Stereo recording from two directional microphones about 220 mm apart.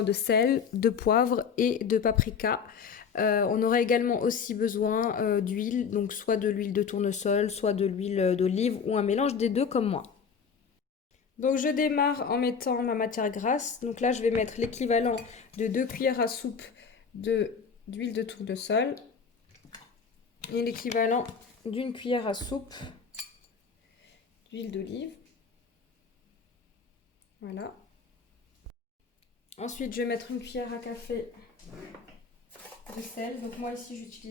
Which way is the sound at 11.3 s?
35° left (ahead or behind).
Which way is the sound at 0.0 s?
50° left (ahead or behind).